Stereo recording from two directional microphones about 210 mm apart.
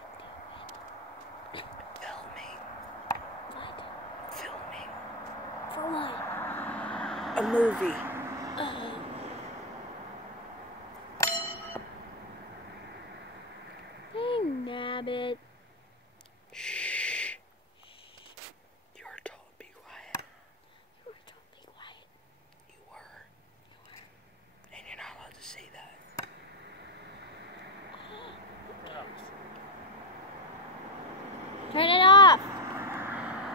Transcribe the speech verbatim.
Filming. What? Filming. For what? A movie. Uh-huh. Hey, Nabbit. Shh. You were told to be quiet. You were told to be quiet. You were. You were. And you're not allowed to say that. Turn it off.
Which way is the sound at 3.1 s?
25° left (ahead or behind).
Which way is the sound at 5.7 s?
25° left (ahead or behind).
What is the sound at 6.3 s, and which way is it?
Vehicle, 10° left (ahead or behind).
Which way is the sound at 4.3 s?
Centre (ahead or behind).